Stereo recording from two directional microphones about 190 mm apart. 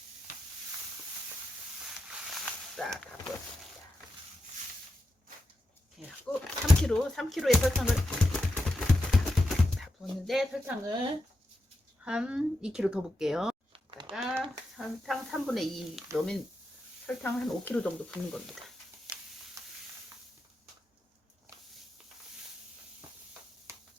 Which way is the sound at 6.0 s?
Centre (ahead or behind).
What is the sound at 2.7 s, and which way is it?
A woman's voice, 5° left (ahead or behind).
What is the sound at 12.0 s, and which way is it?
A woman's voice, 5° right (ahead or behind).